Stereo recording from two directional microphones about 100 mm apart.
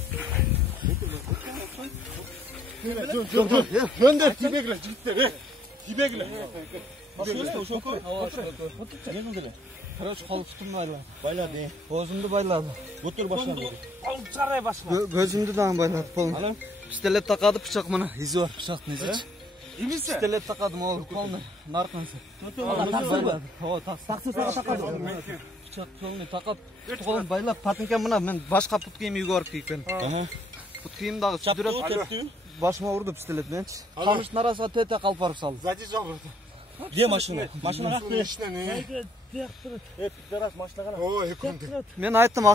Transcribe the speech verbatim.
Dur dur. Gönder dibekle ciddi. Dibekle. Başka şu koy. Ne gönder? Karaç kalıp tuttum bayla. Bayla ne? Gözümdü bayladı. Götür başına. Al çaraya başına. Gözümdü daha bayladı falan. Pistolet takadı bıçak bana. İzi var bıçaktın izi. İmisi? Pistolet takadım oğlum. Kolunu. Narkansı. Bayladı. O taksın sana takadı. Bıçak kolunu takap. Kolunu bayla. Patinken buna ben baş kaput giyimi yukarı kiyip ben. Put giyim dağı sütürüp. Başıma vurdu pistoletmen. Kamışın arasına tete kalparıp saldı. Zaten zorladı. Где машина? Машина? Машина не. Hep biraz maçla kana. O, hep kondu. Men aytdım.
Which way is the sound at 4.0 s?
40° right (ahead or behind).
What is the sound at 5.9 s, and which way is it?
Speech, 90° right.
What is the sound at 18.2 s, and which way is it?
Speech, 40° right (ahead or behind).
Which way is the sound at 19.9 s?
35° right (ahead or behind).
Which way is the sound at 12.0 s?
85° right.